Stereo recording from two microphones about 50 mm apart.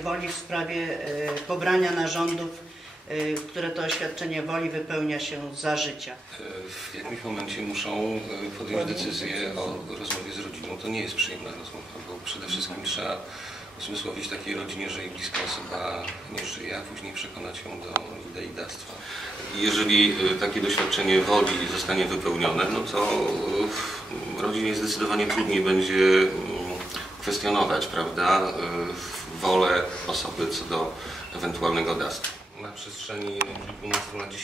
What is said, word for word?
Woli w sprawie pobrania narządów, które to oświadczenie woli wypełnia się za życia. W jakimś momencie muszą podjąć decyzję o rozmowie z rodziną. To nie jest przyjemna rozmowa, bo przede wszystkim trzeba uzmysłowić takiej rodzinie, że jej bliska osoba nie żyje, a później przekonać ją do idei dactwa. Jeżeli takie doświadczenie woli zostanie wypełnione, no to rodzinie zdecydowanie trudniej będzie kwestionować, prawda, wolę osoby co do ewentualnego dactwa. Na przestrzeni kilkunastu lat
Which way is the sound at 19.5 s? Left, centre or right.
Centre.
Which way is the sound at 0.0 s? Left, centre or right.
Centre.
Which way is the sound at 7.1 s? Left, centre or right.
Centre.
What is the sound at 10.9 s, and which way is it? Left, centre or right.
A man's voice, centre.